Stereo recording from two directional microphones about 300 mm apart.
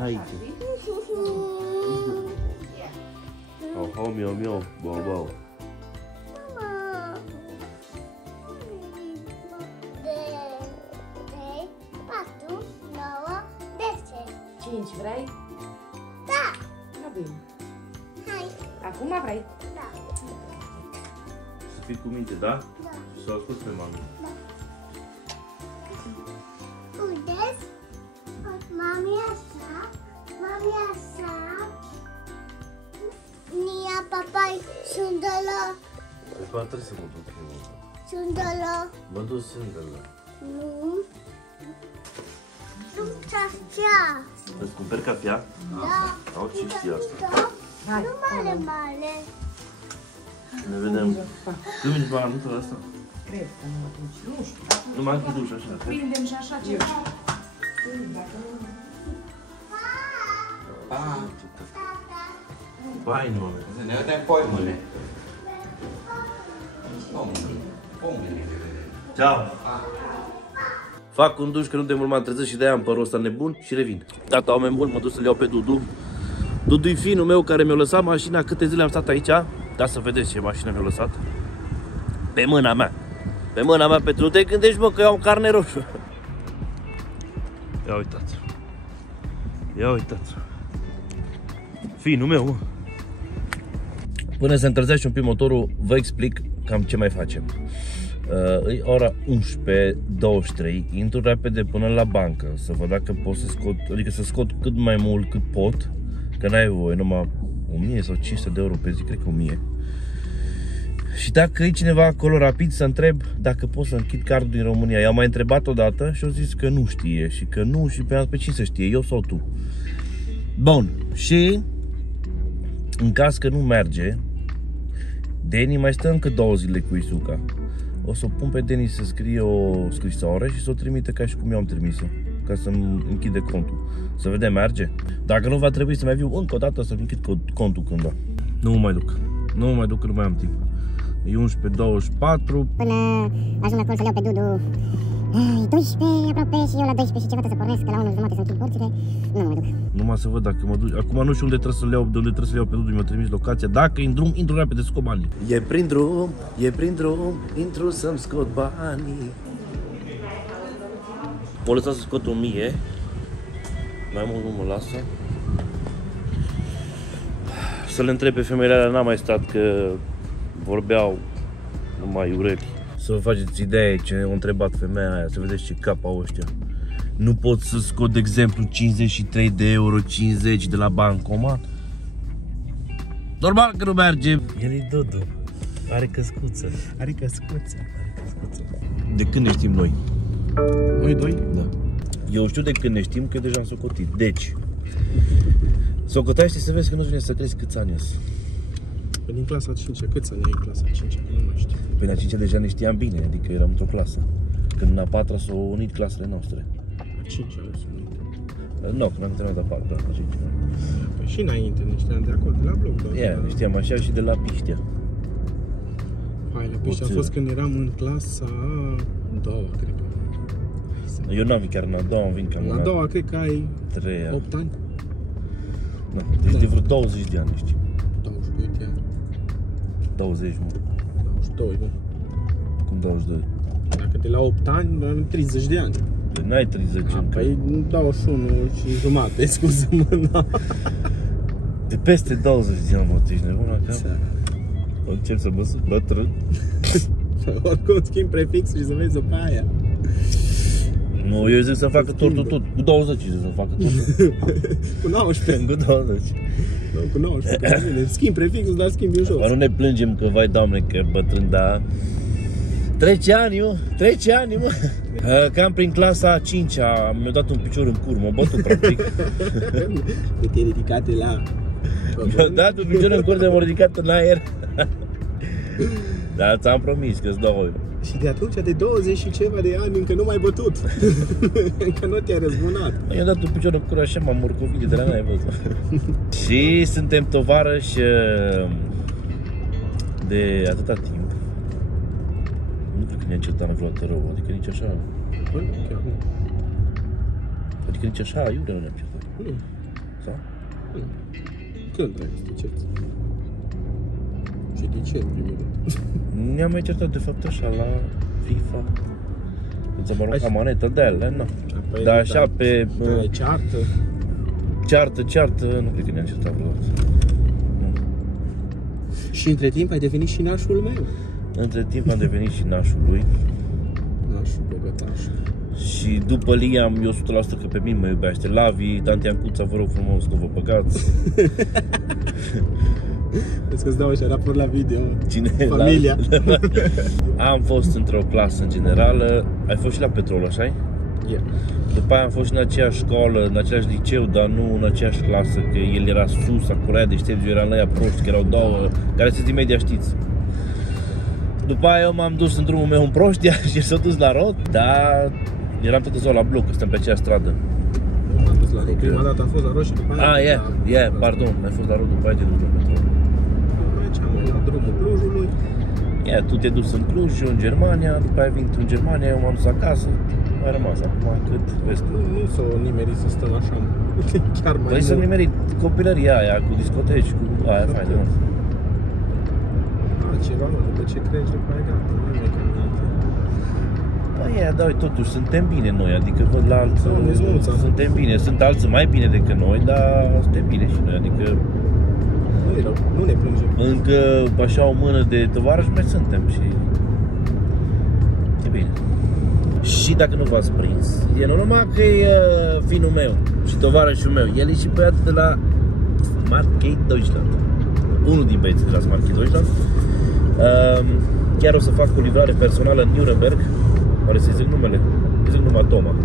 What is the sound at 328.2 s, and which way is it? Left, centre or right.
Speech, right.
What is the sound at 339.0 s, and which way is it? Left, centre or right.
Speech, right.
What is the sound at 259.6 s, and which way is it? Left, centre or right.
Speech, right.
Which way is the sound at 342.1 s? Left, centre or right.
Right.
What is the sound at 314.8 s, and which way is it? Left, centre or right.
Speech, right.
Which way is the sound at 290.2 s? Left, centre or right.
Right.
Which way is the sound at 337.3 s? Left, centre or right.
Right.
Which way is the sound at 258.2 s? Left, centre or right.
Centre.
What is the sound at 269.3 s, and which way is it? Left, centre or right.
Speech, right.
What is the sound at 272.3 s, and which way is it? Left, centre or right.
Speech, right.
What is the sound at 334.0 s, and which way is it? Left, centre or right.
Speech, centre.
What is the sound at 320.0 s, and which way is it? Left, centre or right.
Speech, centre.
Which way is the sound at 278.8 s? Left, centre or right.
Left.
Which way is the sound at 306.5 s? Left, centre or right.
Right.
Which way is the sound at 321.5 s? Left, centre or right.
Right.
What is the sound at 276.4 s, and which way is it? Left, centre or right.
Speech, right.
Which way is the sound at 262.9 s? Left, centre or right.
Right.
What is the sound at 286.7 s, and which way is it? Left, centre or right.
Speech, right.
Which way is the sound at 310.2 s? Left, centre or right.
Right.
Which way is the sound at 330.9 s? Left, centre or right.
Centre.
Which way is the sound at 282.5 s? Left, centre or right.
Right.